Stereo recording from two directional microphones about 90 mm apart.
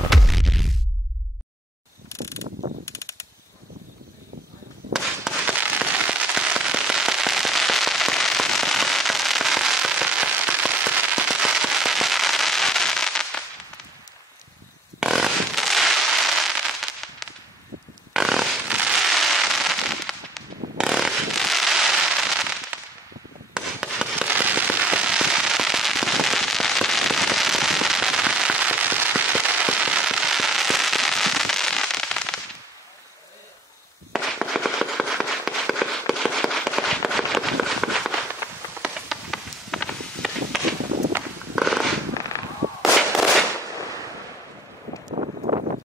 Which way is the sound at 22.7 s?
20° right (ahead or behind).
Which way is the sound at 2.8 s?
35° left (ahead or behind).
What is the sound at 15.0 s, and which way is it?
Fireworks, centre (ahead or behind).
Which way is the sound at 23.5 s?
10° right (ahead or behind).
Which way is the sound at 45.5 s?
50° right (ahead or behind).